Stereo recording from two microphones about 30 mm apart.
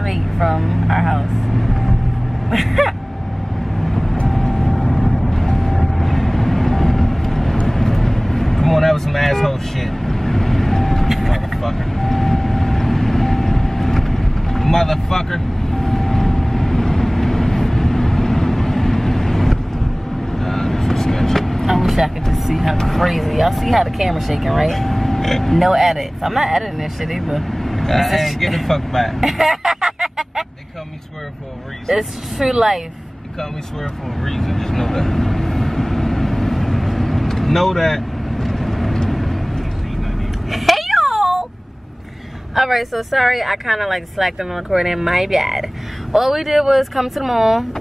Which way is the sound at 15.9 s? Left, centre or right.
Centre.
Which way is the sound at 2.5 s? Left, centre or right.
Centre.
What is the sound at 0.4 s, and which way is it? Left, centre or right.
Speech, centre.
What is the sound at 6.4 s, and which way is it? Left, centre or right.
Vehicle, centre.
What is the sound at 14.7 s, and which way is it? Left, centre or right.
Speech, centre.